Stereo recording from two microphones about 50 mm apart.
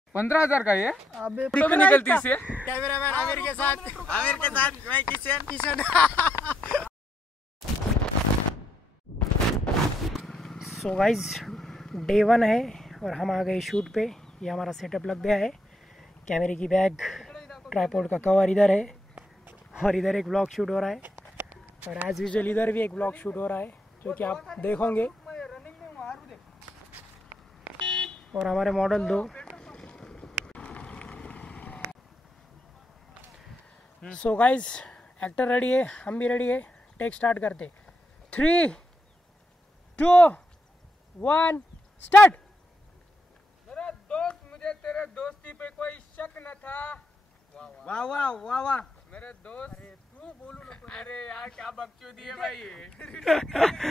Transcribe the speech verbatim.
पंद्रह हजार का ये तो भी निकलती से। कैमरामैन आमिर के साथ आमिर के साथ मैं Kishan Kishan so guys day one है और हम आ गए शूट पे। ये हमारा सेटअप लग गया है। कैमरे की बैग, ट्राइपॉड का कवर इधर है और इधर एक व्लॉग शूट हो रहा है और एज यूजुअल इधर भी एक व्लॉग शूट हो रहा है जो कि आप देखोगे। और हमारे मॉडल दो। सो गाइज एक्टर रेडी है, हम भी रेडी है। टेक स्टार्ट करते। Three to one start. मेरा दोस्त, मुझे तेरे दोस्ती पे कोई शक न था। वाह वाह वाह वाह मेरे दोस्त। अरे तू बोलू ना। अरे यार क्या बकचोदी है भाई ये।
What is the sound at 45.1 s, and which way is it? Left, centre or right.
Speech, left.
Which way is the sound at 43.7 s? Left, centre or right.
Centre.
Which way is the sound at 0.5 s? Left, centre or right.
Right.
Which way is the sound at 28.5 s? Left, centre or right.
Centre.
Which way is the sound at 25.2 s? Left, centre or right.
Centre.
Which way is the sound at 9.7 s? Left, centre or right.
Centre.